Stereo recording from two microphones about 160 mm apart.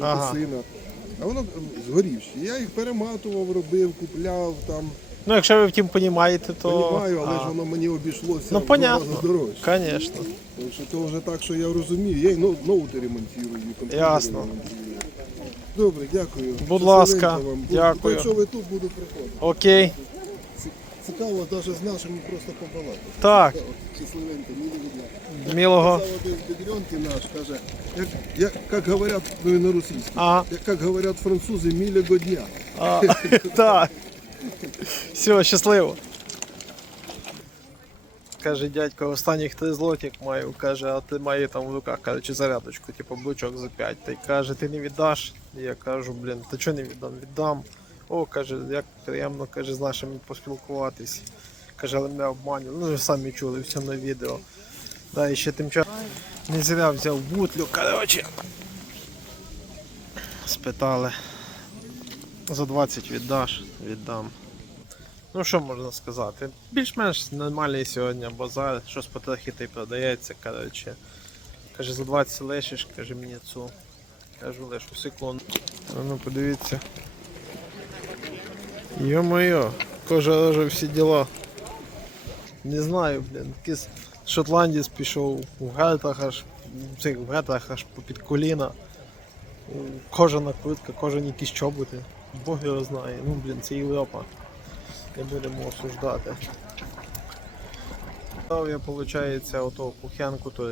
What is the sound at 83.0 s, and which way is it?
Speech, 25° left (ahead or behind).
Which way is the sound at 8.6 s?
20° left (ahead or behind).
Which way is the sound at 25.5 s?
15° left (ahead or behind).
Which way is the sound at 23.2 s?
20° left (ahead or behind).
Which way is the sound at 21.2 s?
30° right (ahead or behind).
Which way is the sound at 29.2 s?
90° left.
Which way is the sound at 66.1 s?
15° right (ahead or behind).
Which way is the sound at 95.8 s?
5° left (ahead or behind).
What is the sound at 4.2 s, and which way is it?
Speech, centre (ahead or behind).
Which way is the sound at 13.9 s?
10° left (ahead or behind).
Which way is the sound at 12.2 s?
Centre (ahead or behind).